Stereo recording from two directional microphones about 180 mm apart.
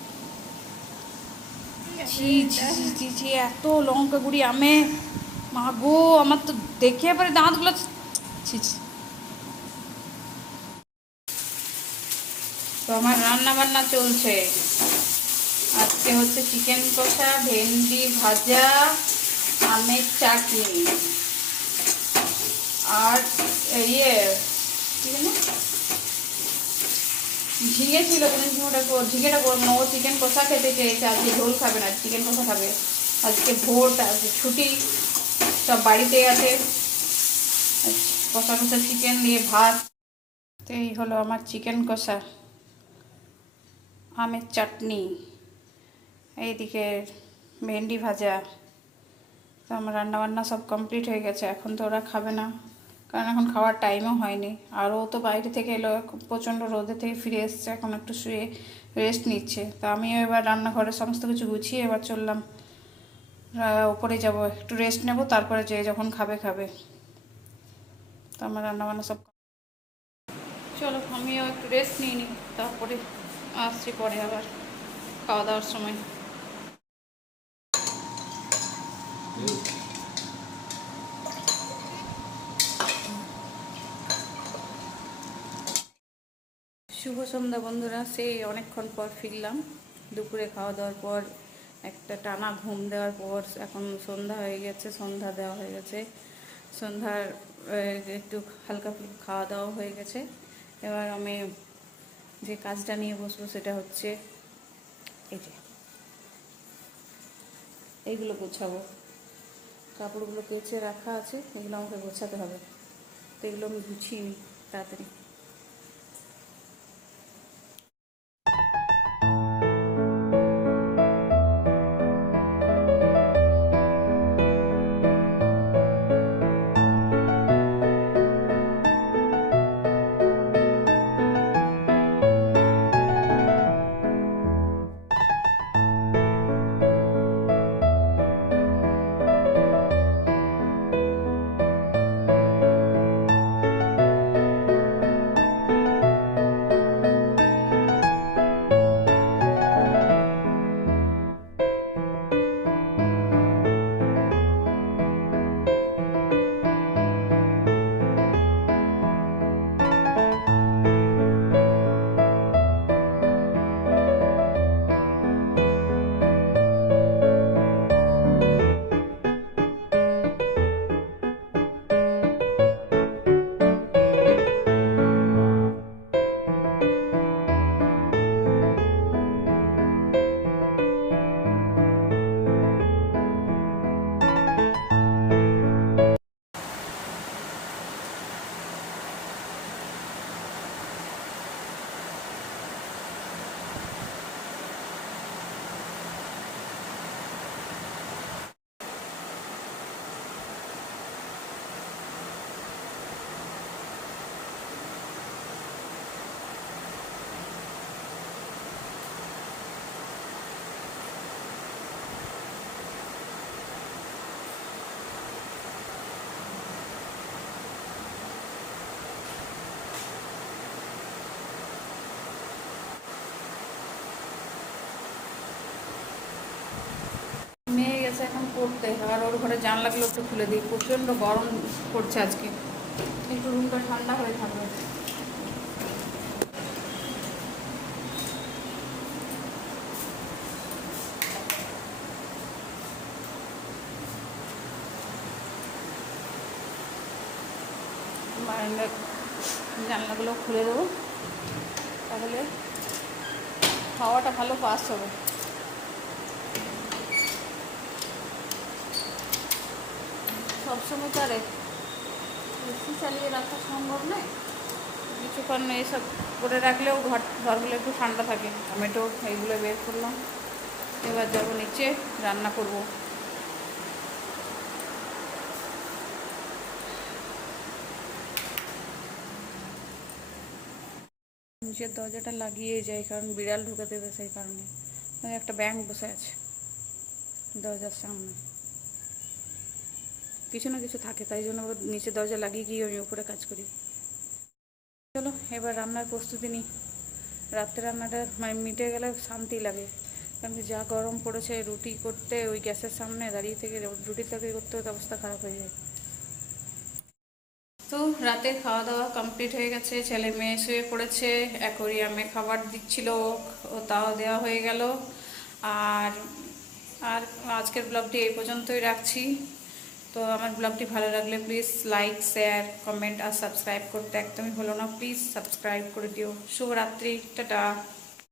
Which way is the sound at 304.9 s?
10° left (ahead or behind).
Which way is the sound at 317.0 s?
10° left (ahead or behind).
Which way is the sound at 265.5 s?
Centre (ahead or behind).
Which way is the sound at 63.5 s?
5° left (ahead or behind).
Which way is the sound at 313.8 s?
5° left (ahead or behind).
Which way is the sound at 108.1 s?
30° right (ahead or behind).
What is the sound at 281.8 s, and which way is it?
Speech, 10° left (ahead or behind).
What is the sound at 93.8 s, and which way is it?
Speech, 10° left (ahead or behind).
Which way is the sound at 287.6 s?
15° left (ahead or behind).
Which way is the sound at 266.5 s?
10° right (ahead or behind).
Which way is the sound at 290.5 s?
5° left (ahead or behind).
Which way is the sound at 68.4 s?
Centre (ahead or behind).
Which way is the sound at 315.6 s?
5° left (ahead or behind).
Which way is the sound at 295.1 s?
Centre (ahead or behind).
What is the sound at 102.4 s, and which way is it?
Speech, 10° left (ahead or behind).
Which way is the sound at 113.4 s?
15° right (ahead or behind).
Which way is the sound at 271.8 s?
Centre (ahead or behind).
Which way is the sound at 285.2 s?
Centre (ahead or behind).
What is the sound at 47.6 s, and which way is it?
A woman's voice, 5° right (ahead or behind).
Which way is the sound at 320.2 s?
10° left (ahead or behind).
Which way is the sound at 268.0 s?
5° left (ahead or behind).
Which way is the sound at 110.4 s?
25° right (ahead or behind).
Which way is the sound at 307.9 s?
5° left (ahead or behind).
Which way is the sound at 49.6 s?
Centre (ahead or behind).